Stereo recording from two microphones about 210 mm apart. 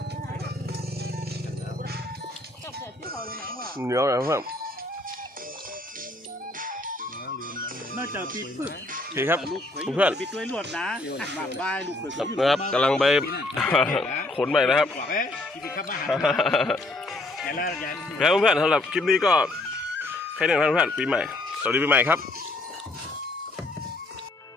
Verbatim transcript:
เหนียวเลยเพื่อนน่าจะปิดพึ่งโอเคครับเพื่อนปิดด้วยลวดนะแบบบายลูกนะครับกำลังไปขนใหม่นะครับแล้วเพื่อนสำหรับคลิปนี้ก็แค่นี้ครับเพื่อนปีใหม่สวัสดีปีใหม่ครับ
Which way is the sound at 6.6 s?
40° right (ahead or behind).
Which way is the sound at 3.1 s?
45° right (ahead or behind).